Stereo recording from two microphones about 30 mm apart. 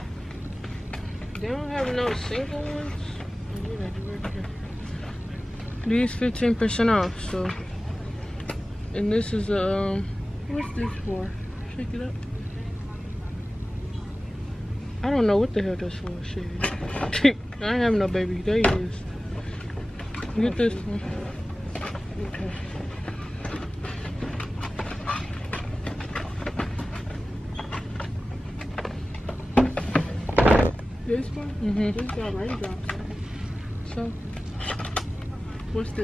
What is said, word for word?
They don't have no single ones. Oh, yeah, they do right here. These fifteen percent off, so. And this is a, um, what's this for? Shake it up. I don't know what the hell that's for, shit. I ain't have no baby, they is. Get this one. Okay. This one? Mm-hmm. This got raindrops. So, what's this?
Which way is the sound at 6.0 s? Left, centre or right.
Left.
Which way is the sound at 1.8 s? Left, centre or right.
Centre.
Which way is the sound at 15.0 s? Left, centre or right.
Centre.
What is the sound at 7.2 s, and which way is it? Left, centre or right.
Speech, centre.